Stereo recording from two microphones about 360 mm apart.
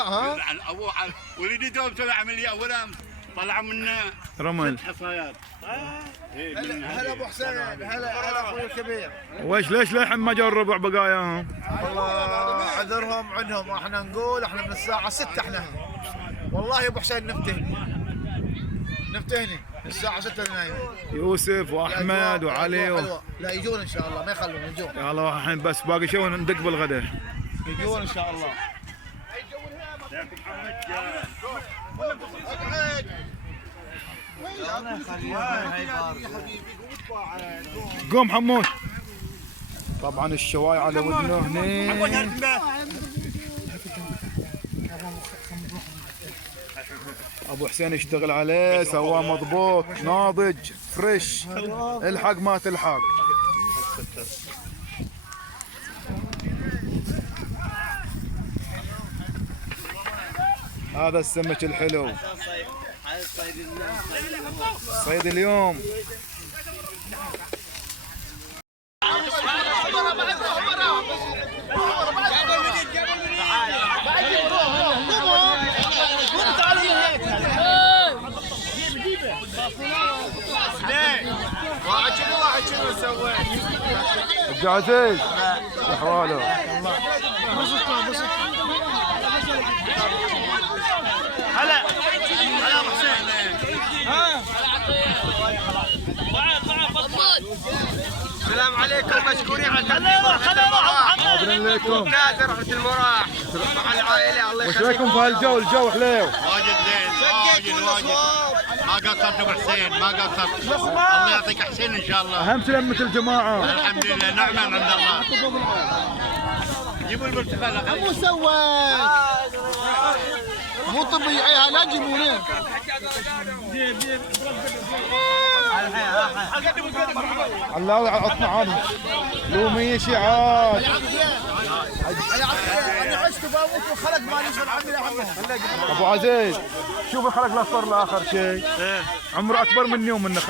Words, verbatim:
ها؟ ابوه ولدي دوب سوى عمليه اولا طلع منه رمل حصايات. إيه هلا ابو حسين، هلا هلا اخوي الكبير. ويش ليش للحين ما جاوا الربع بقاياهم؟ والله عذرهم عندهم، احنا نقول احنا من الساعه ستة احنا والله يا ابو حسين نفتهني نفتهني الساعه ستة نايم. يوسف واحمد وعلي و... لا يجون ان شاء الله، ما يخلون يجون. يلا الحين بس باقي شيء وندق بالغداء. يجون ان شاء الله. قوم حمود. طبعا الشواي على ودنه هنا. ابو حسين يشتغل عليه، سواه مضبوط ناضج فريش. الحق ما تلحق. هذا السمك الحلو صيد اليوم. ابو عزيز احواله هلا هلا ابو حسين. ها السلام عليكم، مشكورين على التقديم. لكم نادر رحمة المراح مع العائله. الله يخليكم. وش رايكم في هالجو؟ الجو حليو واجد زين واجد واجد. ما قصرت ابو حسين ما قصرت. الله يعطيك حسين ان شاء الله. اهم شيء لمة الجماعه. الحمد لله نعمه عند الله. جيبوا البرتقال. مو سويت مو طبيعيها لا تجيبونين. علاوي على عطنا عادي لومية شعار. انا عشت بابوك وخلق ماليش العمل ابو عزيز. شوف الخلق لا صار له اخر شيء عمره اكبر من يوم منه.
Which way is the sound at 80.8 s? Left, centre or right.
Centre.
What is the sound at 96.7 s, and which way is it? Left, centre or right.
Boat, left.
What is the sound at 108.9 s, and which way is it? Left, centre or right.
Speech, centre.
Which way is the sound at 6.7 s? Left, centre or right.
Centre.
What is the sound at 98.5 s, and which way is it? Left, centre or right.
Speech, centre.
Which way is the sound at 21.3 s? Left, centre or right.
Centre.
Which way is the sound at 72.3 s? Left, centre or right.
Left.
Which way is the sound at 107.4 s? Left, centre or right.
Left.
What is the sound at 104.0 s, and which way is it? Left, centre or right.
Speech, centre.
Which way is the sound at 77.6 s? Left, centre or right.
Centre.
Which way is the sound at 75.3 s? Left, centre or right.
Centre.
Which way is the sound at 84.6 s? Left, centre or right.
Centre.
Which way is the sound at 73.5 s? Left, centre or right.
Centre.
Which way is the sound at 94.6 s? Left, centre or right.
Left.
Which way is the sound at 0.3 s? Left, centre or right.
Left.